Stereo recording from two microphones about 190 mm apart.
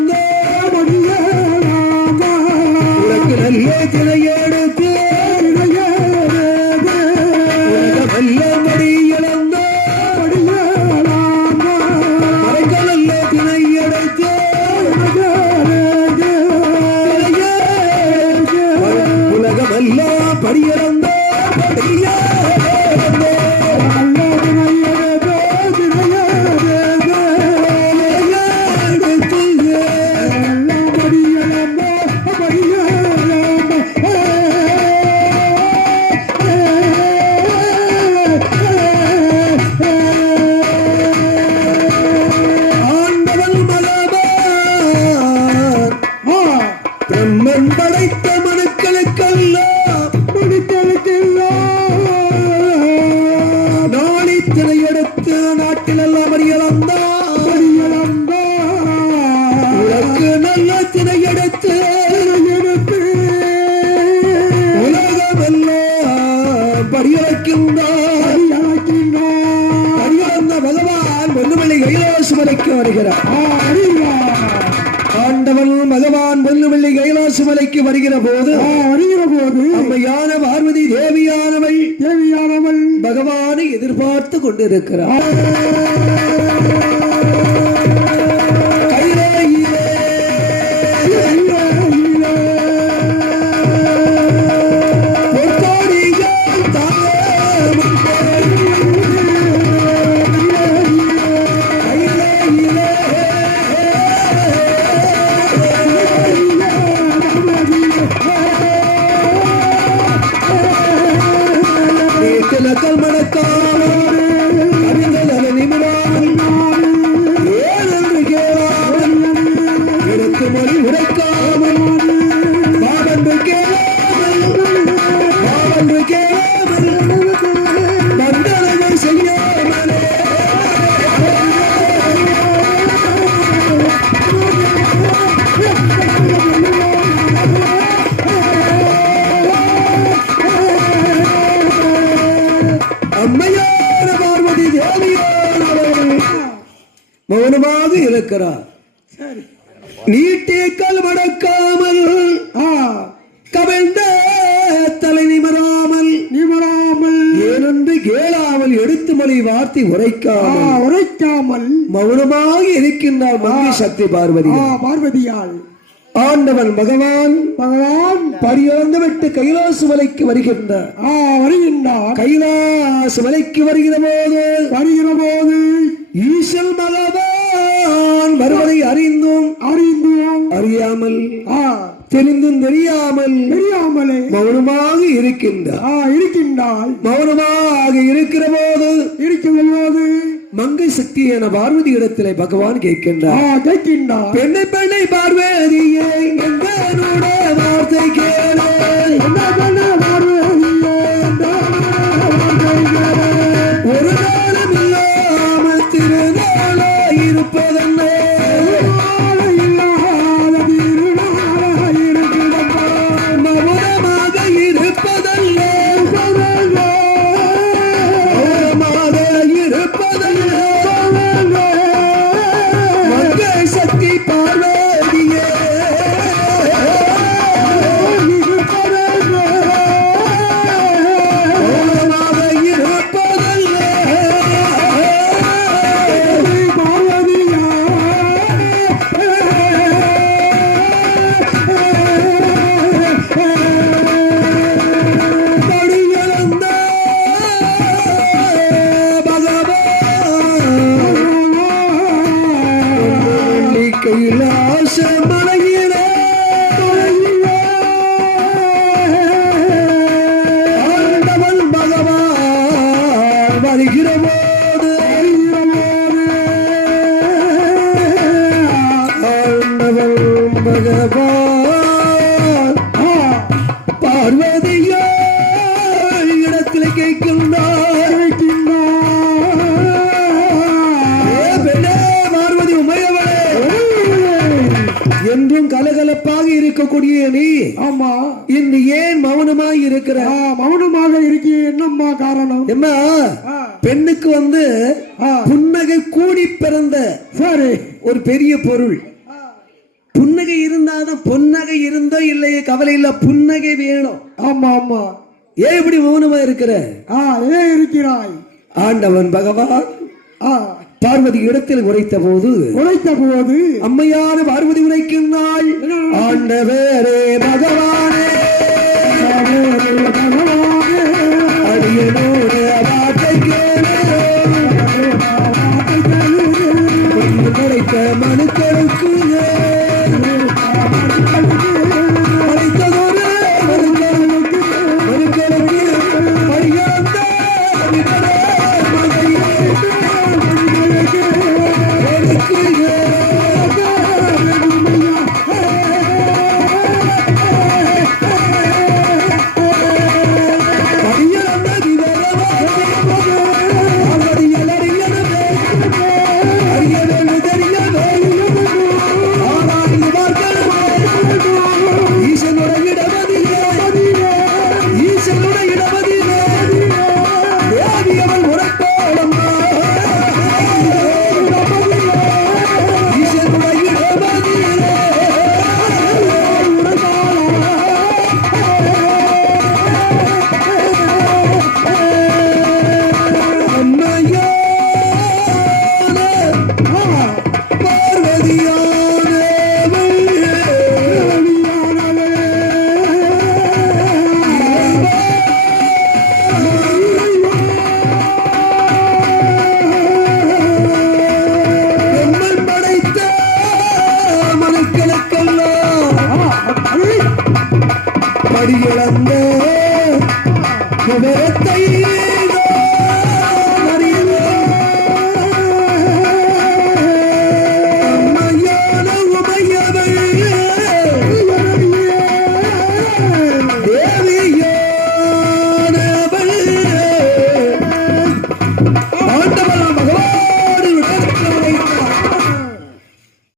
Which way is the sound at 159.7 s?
55° left (ahead or behind).